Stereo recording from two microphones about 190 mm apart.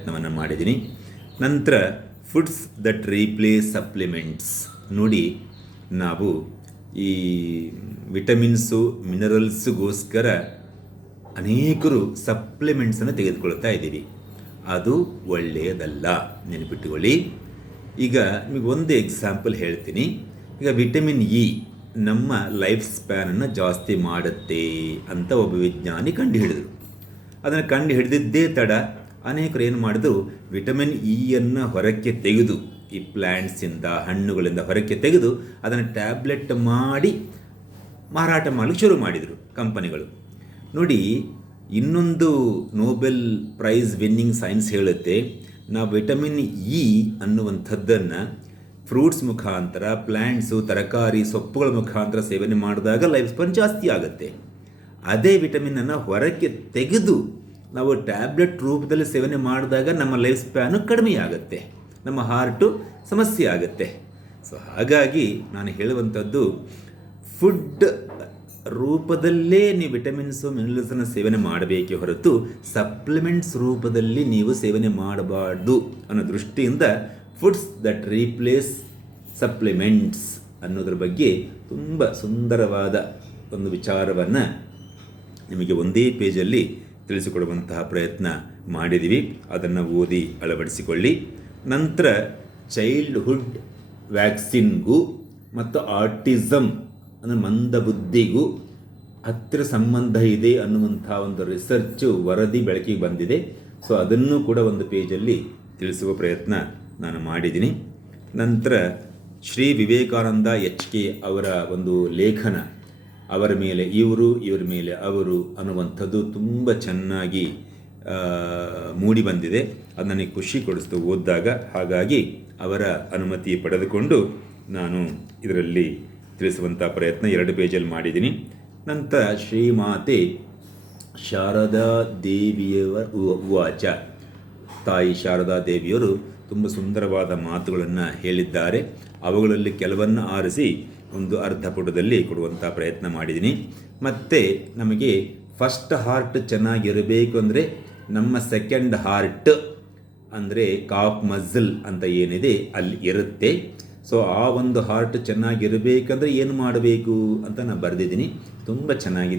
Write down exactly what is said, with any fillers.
ಪ್ರಯತ್ನವನ್ನು ಮಾಡಿದ್ದೀನಿ. ನಂತರ ಫುಡ್ಸ್ ದಟ್ ರೀಪ್ಲೇಸ್ ಸಪ್ಲಿಮೆಂಟ್ಸ್ ನೋಡಿ, ನಾವು ಈ ವಿಟಮಿನ್ಸು ಮಿನರಲ್ಸ್ಗೋಸ್ಕರ ಅನೇಕರು ಸಪ್ಲಿಮೆಂಟ್ಸನ್ನು ತೆಗೆದುಕೊಳ್ತಾ ಇದ್ದೀವಿ. ಅದು ಒಳ್ಳೆಯದಲ್ಲ, ನೆನಪಿಟ್ಟುಕೊಳ್ಳಿ. ಈಗ ನಿಮಗೆ ಒಂದು ಎಕ್ಸಾಂಪಲ್ ಹೇಳ್ತೀನಿ. ಈಗ ವಿಟಮಿನ್ ಇ ನಮ್ಮ ಲೈಫ್ ಸ್ಪ್ಯಾನನ್ನು ಜಾಸ್ತಿ ಮಾಡುತ್ತೆ ಅಂತ ಒಬ್ಬ ವಿಜ್ಞಾನಿ ಕಂಡು ಹಿಡಿದರು. ಅದನ್ನು ಕಂಡು ಹಿಡಿದಿದ್ದೇ ತಡ ಅನೇಕರು ಏನು ಮಾಡಿದ್ರು, ವಿಟಮಿನ್ ಇಯನ್ನು ಹೊರಕ್ಕೆ ತೆಗೆದು ಈ ಪ್ಲ್ಯಾಂಟ್ಸಿಂದ ಹಣ್ಣುಗಳಿಂದ ಹೊರಕ್ಕೆ ತೆಗೆದು ಅದನ್ನು ಟ್ಯಾಬ್ಲೆಟ್ ಮಾಡಿ ಮಾರಾಟ ಮಾಡಲಿಕ್ಕೆ ಶುರು ಮಾಡಿದರು ಕಂಪನಿಗಳು. ನೋಡಿ, ಇನ್ನೊಂದು ನೋಬೆಲ್ ಪ್ರೈಸ್ ವಿನ್ನಿಂಗ್ ಸೈನ್ಸ್ ಹೇಳುತ್ತೆ, ನಾವು ವಿಟಮಿನ್ ಇ ಅನ್ನುವಂಥದ್ದನ್ನು ಫ್ರೂಟ್ಸ್ ಮುಖಾಂತರ, ಪ್ಲ್ಯಾಂಟ್ಸು, ತರಕಾರಿ, ಸೊಪ್ಪುಗಳ ಮುಖಾಂತರ ಸೇವನೆ ಮಾಡಿದಾಗ ಲೈಫ್ ಸ್ಪಾನ್ ಜಾಸ್ತಿ ಆಗುತ್ತೆ. ಅದೇ ವಿಟಮಿನನ್ನು ಹೊರಕ್ಕೆ ತೆಗೆದು ನಾವು ಟ್ಯಾಬ್ಲೆಟ್ ರೂಪದಲ್ಲಿ ಸೇವನೆ ಮಾಡಿದಾಗ ನಮ್ಮ ಲೈಫ್ ಸ್ಪ್ಯಾನು ಕಡಿಮೆ ಆಗುತ್ತೆ, ನಮ್ಮ ಹಾರ್ಟು ಸಮಸ್ಯೆ ಆಗುತ್ತೆ. ಸೊ ಹಾಗಾಗಿ ನಾನು ಹೇಳುವಂಥದ್ದು, ಫುಡ್ ರೂಪದಲ್ಲೇ ನೀವು ವಿಟಮಿನ್ಸು ಮಿನರಲ್ಸನ್ನು ಸೇವನೆ ಮಾಡಬೇಕೇ ಹೊರತು ಸಪ್ಲಿಮೆಂಟ್ಸ್ ರೂಪದಲ್ಲಿ ನೀವು ಸೇವನೆ ಮಾಡಬಾರ್ದು ಅನ್ನೋ ದೃಷ್ಟಿಯಿಂದ ಫುಡ್ಸ್ ದಟ್ ರೀಪ್ಲೇಸ್ ಸಪ್ಲಿಮೆಂಟ್ಸ್ ಅನ್ನೋದ್ರ ಬಗ್ಗೆ ತುಂಬ ಸುಂದರವಾದ ಒಂದು ವಿಚಾರವನ್ನು ನಿಮಗೆ ಒಂದೇ ಪೇಜಲ್ಲಿ ತಿಳಿಸಿಕೊಡುವಂತಹ ಪ್ರಯತ್ನ ಮಾಡಿದ್ದೀವಿ. ಅದನ್ನು ಓದಿ ಅಳವಡಿಸಿಕೊಳ್ಳಿ. ನಂತರ ಚೈಲ್ಡ್ಹುಡ್ ವ್ಯಾಕ್ಸಿನ್ಗೂ ಮತ್ತು ಆಟಿಸಮ್ ಅಂದರೆ ಮಂದಬುದ್ಧಿಗೂ ಹತ್ತಿರ ಸಂಬಂಧ ಇದೆ ಅನ್ನುವಂಥ ಒಂದು ರಿಸರ್ಚು ವರದಿ ಬೆಳಕಿಗೆ ಬಂದಿದೆ. ಸೊ ಅದನ್ನು ಕೂಡ ಒಂದು ಪೇಜಲ್ಲಿ ತಿಳಿಸುವ ಪ್ರಯತ್ನ ನಾನು ಮಾಡಿದ್ದೀನಿ. ನಂತರ ಶ್ರೀ ವಿವೇಕಾನಂದ ಎಚ್ ಕೆ ಅವರ ಒಂದು ಲೇಖನ, ಅವರ ಮೇಲೆ ಇವರು, ಇವರ ಮೇಲೆ ಅವರು ಅನ್ನುವಂಥದ್ದು ತುಂಬ ಚೆನ್ನಾಗಿ ಮೂಡಿ ಬಂದಿದೆ. ಅದು ನನಗೆ ಖುಷಿ ಕೊಡಿಸ್ತು ಓದಿದಾಗ. ಹಾಗಾಗಿ ಅವರ ಅನುಮತಿ ಪಡೆದುಕೊಂಡು ನಾನು ಇದರಲ್ಲಿ ತಿಳಿಸುವಂಥ ಪ್ರಯತ್ನ ಎರಡು ಪೇಜಲ್ಲಿ ಮಾಡಿದ್ದೀನಿ. ನಂತರ ಶ್ರೀಮಾತೆ ಶಾರದಾ ದೇವಿಯವರ ಉವಾಚ, ತಾಯಿ ಶಾರದಾ ದೇವಿಯವರು ತುಂಬ ಸುಂದರವಾದ ಮಾತುಗಳನ್ನು ಹೇಳಿದ್ದಾರೆ. ಅವುಗಳಲ್ಲಿ ಕೆಲವನ್ನು ಆರಿಸಿ ಒಂದು ಅರ್ಧ ಪುಟದಲ್ಲಿ ಕೊಡುವಂಥ ಪ್ರಯತ್ನ ಮಾಡಿದ್ದೀನಿ. ಮತ್ತು ನಮಗೆ ಫಸ್ಟ್ ಹಾರ್ಟ್ ಚೆನ್ನಾಗಿರಬೇಕು ಅಂದರೆ ನಮ್ಮ ಸೆಕೆಂಡ್ ಹಾರ್ಟ್ ಅಂದರೆ ಕಾಫ್ ಮಸಲ್ ಅಂತ ಏನಿದೆ ಅಲ್ಲಿ ಇರುತ್ತೆ. ಸೊ ಆ ಒಂದು ಹಾರ್ಟ್ ಚೆನ್ನಾಗಿರಬೇಕಂದ್ರೆ ಏನು ಮಾಡಬೇಕು ಅಂತ ನಾನು ಬರೆದಿದ್ದೀನಿ. ತುಂಬ ಚೆನ್ನಾಗಿದೆ.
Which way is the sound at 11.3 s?
Centre (ahead or behind).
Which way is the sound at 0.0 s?
Centre (ahead or behind).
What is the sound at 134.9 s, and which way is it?
A man's voice, 5° left (ahead or behind).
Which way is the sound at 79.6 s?
10° left (ahead or behind).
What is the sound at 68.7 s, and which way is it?
A man's voice, centre (ahead or behind).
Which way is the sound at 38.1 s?
Centre (ahead or behind).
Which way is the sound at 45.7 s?
Centre (ahead or behind).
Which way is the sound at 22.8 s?
Centre (ahead or behind).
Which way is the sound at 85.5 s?
Centre (ahead or behind).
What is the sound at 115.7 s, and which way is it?
A man's voice, 5° left (ahead or behind).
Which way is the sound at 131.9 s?
20° left (ahead or behind).